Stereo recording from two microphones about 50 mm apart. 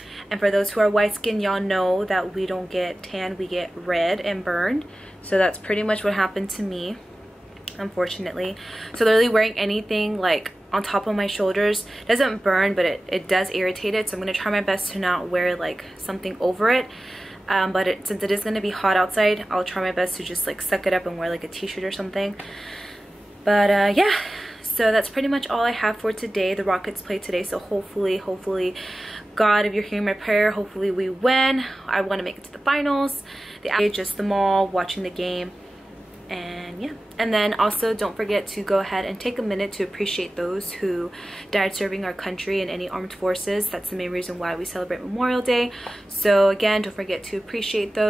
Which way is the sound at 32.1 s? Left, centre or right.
Centre.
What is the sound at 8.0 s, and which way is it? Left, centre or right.
Speech, centre.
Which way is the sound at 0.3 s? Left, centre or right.
Centre.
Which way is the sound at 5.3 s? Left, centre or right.
Centre.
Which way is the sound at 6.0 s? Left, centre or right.
Centre.